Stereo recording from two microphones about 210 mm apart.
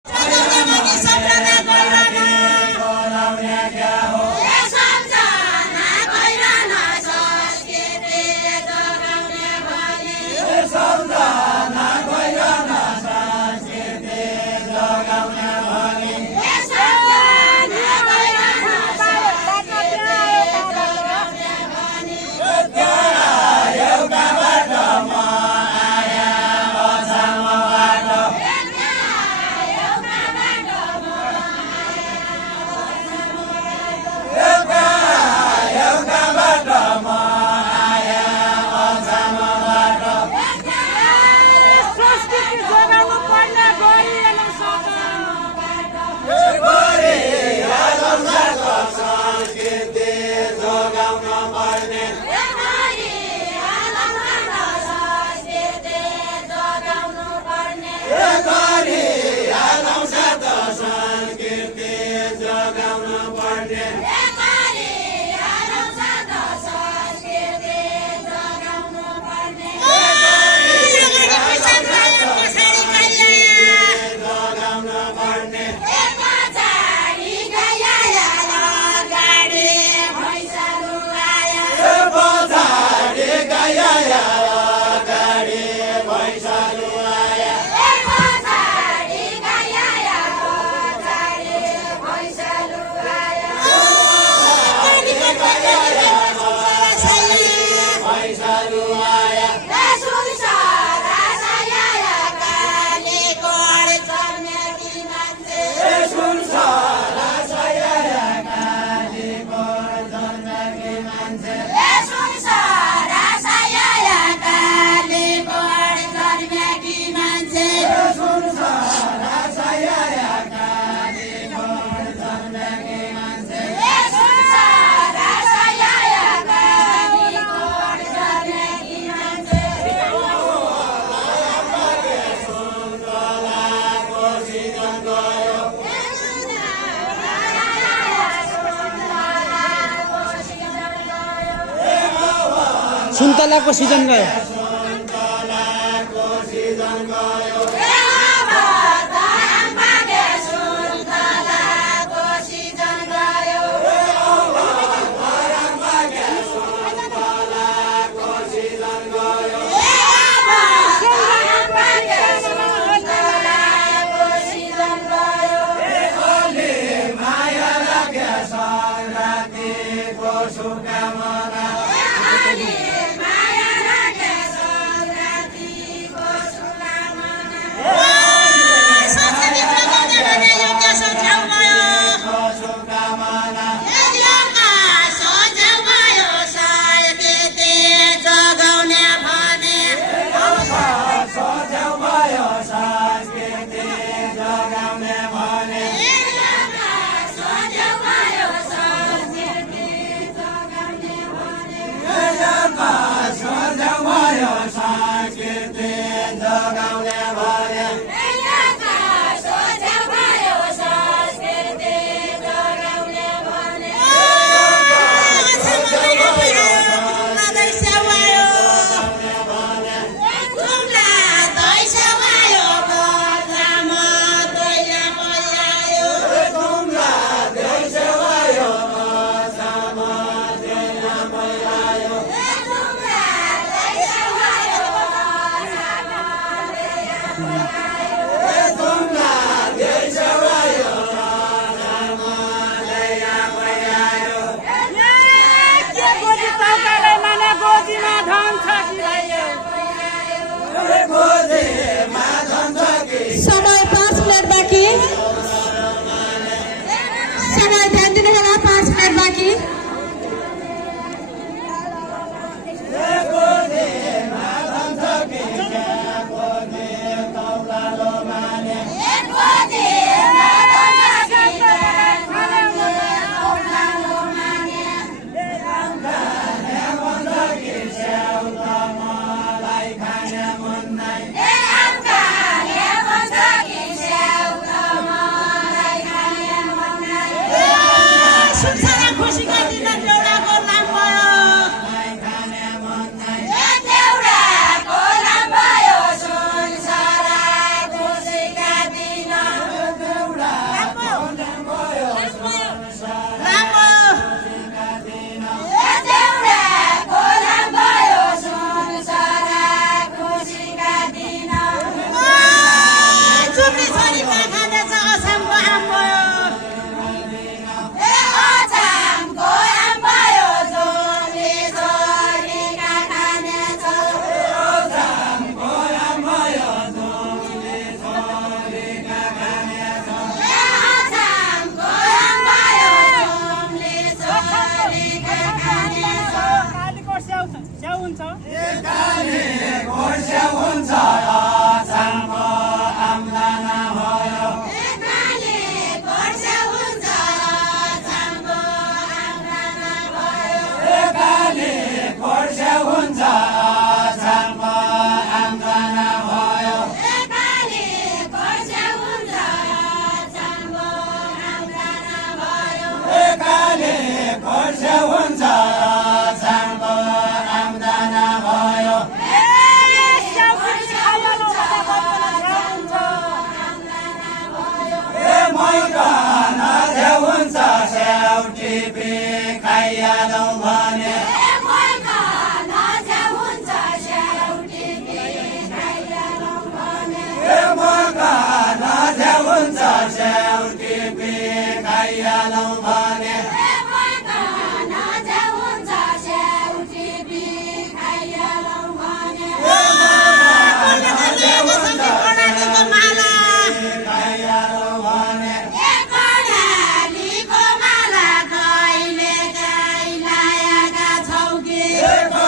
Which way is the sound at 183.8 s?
55° left (ahead or behind).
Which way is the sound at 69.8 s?
55° left (ahead or behind).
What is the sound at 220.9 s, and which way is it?
Music, 55° left (ahead or behind).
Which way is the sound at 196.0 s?
60° left (ahead or behind).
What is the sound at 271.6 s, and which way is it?
Music, 50° right (ahead or behind).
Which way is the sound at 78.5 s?
10° left (ahead or behind).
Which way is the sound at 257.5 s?
50° left (ahead or behind).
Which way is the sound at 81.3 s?
10° left (ahead or behind).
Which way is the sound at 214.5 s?
60° left (ahead or behind).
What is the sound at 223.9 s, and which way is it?
Chant, 60° left (ahead or behind).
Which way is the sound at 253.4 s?
20° left (ahead or behind).